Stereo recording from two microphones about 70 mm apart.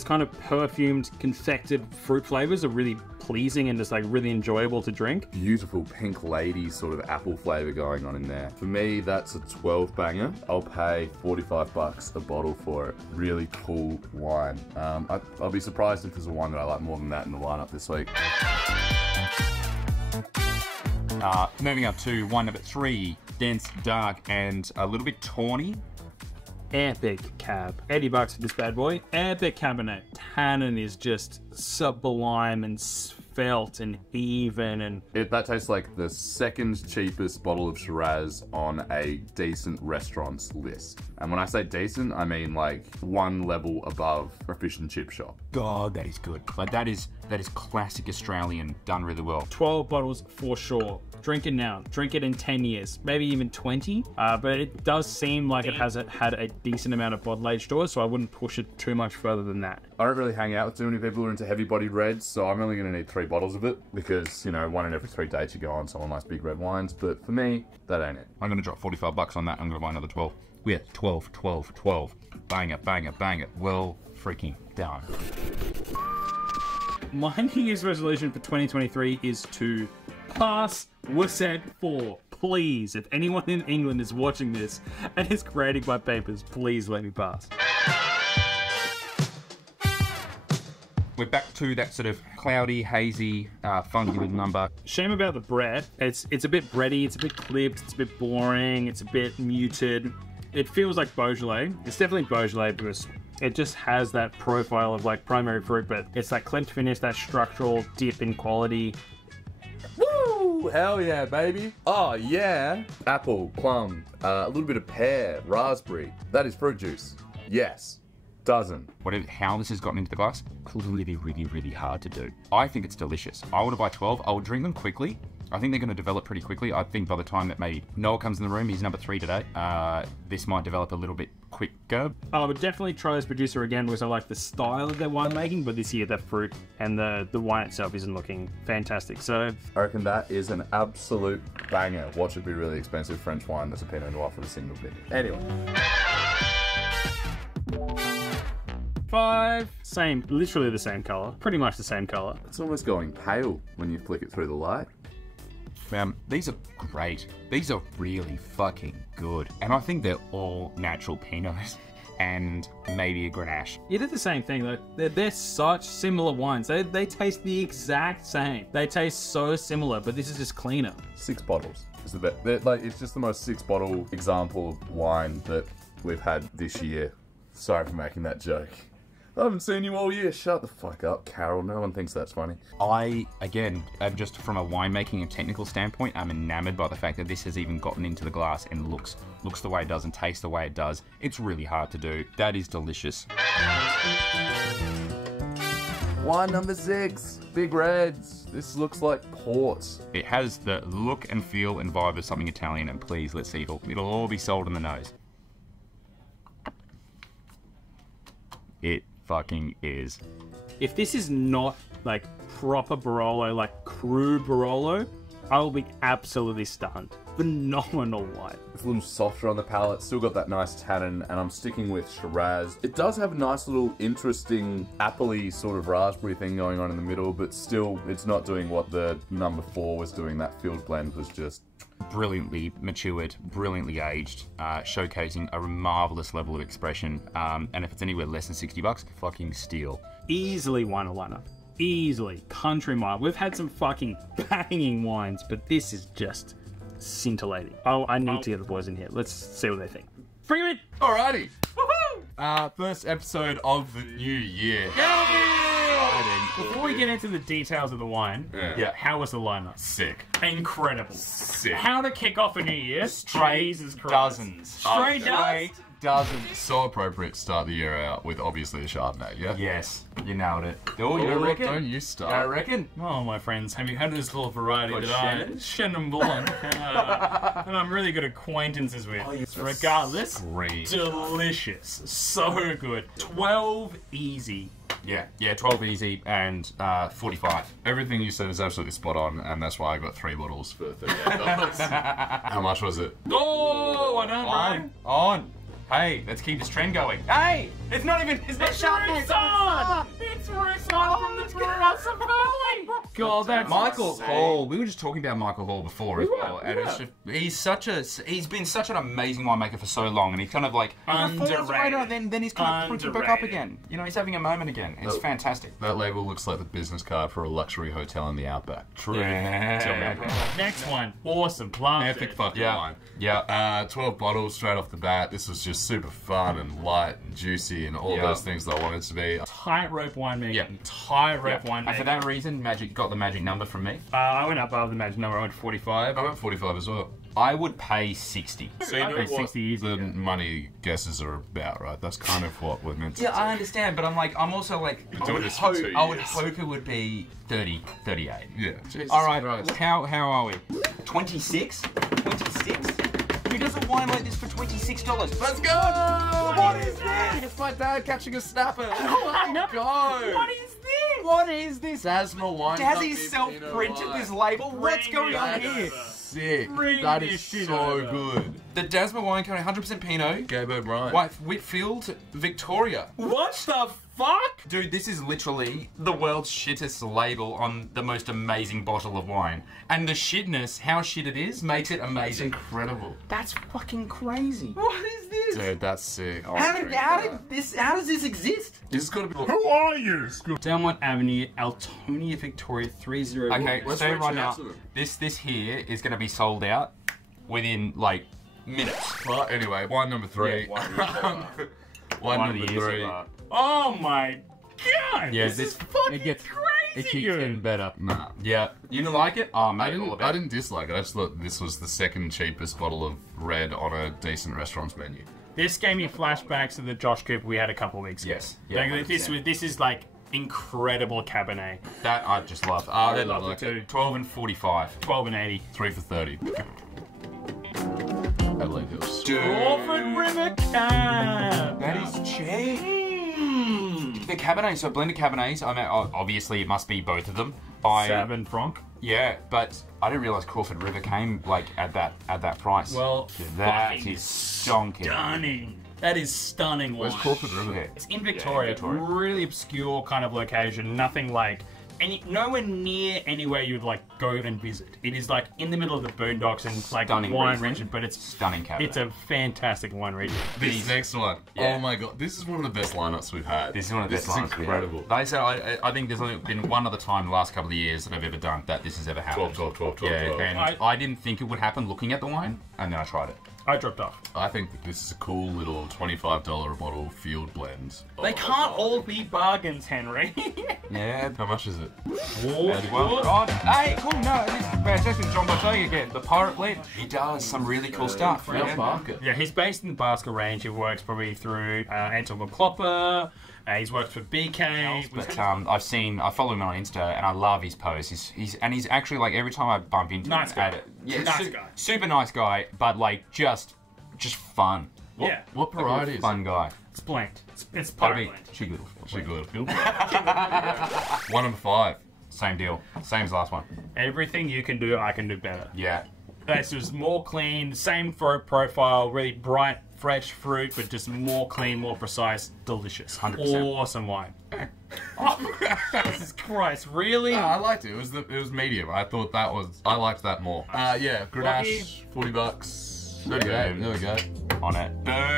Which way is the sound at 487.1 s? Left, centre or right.
Centre.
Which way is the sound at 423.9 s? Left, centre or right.
Left.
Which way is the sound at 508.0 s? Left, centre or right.
Centre.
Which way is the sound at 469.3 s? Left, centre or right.
Centre.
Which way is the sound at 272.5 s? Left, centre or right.
Left.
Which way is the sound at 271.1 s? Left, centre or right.
Centre.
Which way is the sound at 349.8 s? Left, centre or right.
Centre.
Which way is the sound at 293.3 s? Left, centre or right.
Centre.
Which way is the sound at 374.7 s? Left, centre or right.
Left.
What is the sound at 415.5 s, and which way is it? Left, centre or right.
Speech, centre.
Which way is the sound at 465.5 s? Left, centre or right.
Centre.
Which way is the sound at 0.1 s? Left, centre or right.
Centre.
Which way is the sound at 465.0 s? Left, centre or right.
Centre.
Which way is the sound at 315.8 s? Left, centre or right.
Centre.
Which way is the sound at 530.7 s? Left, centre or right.
Centre.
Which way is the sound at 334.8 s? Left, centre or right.
Right.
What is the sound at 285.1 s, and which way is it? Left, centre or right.
Speech, left.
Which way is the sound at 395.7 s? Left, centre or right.
Centre.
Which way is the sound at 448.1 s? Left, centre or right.
Centre.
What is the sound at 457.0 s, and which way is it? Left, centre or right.
Speech, centre.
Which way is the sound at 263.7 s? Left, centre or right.
Centre.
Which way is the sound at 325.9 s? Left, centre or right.
Centre.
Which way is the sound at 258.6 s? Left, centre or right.
Centre.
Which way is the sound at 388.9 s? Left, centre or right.
Centre.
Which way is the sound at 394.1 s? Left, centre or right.
Centre.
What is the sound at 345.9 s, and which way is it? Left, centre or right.
Speech, centre.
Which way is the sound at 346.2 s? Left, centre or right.
Centre.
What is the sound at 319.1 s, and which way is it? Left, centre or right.
Speech, centre.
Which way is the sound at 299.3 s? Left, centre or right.
Centre.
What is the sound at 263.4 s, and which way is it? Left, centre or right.
Speech, left.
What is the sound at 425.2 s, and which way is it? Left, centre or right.
Speech, centre.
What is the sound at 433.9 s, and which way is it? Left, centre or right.
Speech, centre.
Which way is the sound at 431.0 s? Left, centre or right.
Centre.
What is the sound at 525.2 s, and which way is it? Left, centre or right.
Speech, right.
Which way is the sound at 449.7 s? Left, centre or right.
Centre.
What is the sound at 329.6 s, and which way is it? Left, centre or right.
Speech, right.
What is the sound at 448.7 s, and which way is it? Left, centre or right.
Speech, centre.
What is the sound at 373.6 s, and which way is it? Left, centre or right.
Speech, right.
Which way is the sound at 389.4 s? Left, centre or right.
Right.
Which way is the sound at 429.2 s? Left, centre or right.
Centre.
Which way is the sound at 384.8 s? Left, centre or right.
Centre.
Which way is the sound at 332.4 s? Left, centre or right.
Left.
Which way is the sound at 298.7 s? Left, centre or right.
Centre.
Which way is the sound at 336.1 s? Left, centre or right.
Centre.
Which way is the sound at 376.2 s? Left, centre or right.
Centre.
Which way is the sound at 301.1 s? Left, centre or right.
Centre.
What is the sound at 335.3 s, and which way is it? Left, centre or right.
Speech, centre.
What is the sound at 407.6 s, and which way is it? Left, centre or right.
Speech, centre.